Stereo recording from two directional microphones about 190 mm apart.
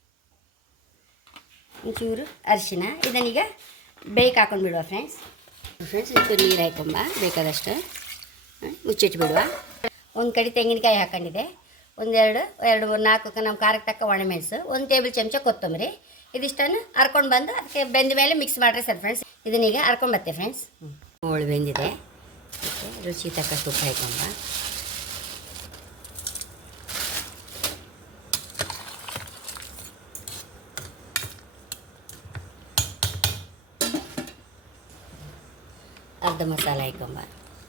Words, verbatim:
ಒಂಚೂರು ಅರಿಶಿನ. ಇದನ್ನೀಗ ಬೇಯ್ಕೆ ಹಾಕೊಂಡು ಬಿಡುವ ಫ್ರೆಂಡ್ಸ್. ಫ್ರೆಂಡ್ಸ್ ಒಂಚೂರು ನೀರು ಹಾಕೊಂಬ ಬೇಕಾದಷ್ಟು ಮುಚ್ಚಿಟ್ಬಿಡುವ. ಒಂದು ಕಡೆ ತೆಂಗಿನಕಾಯಿ ಹಾಕೊಂಡಿದೆ, ಒಂದೆರಡು ಎರಡು ಮೂರು ನಾಲ್ಕು ನಮ್ಮ ಖಾರಕ್ಕೆ ತಕ್ಕ ಒಣಮೆಣಸು, ಒಂದು ಟೇಬಲ್ ಚಮಚ ಕೊತ್ತಂಬರಿ, ಇದಿಷ್ಟನ್ನು ಹರ್ಕೊಂಡು ಬಂದು ಅದಕ್ಕೆ ಬೆಂದ ಮೇಲೆ ಮಿಕ್ಸ್ ಮಾಡಿರಿ ಸರ್ ಫ್ರೆಂಡ್ಸ್. ಇದನ್ನೀಗ ಹರ್ಕೊಂಡು ಬತ್ತೆ ಫ್ರೆಂಡ್ಸ್. ಹೋಳು ಬೆಂದಿದೆ, ರುಚಿ ತಕ್ಕಷ್ಟು ಉಪ್ಪು ಹಾಕೊಂಬ. ಅರ್ಧ ಮಸಾಲೆ ಹಾಕೊಂಬ.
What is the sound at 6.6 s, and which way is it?
Speech, 45° right (ahead or behind).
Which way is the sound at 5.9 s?
65° right (ahead or behind).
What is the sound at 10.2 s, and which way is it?
A woman's voice, 40° left (ahead or behind).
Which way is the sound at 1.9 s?
40° left (ahead or behind).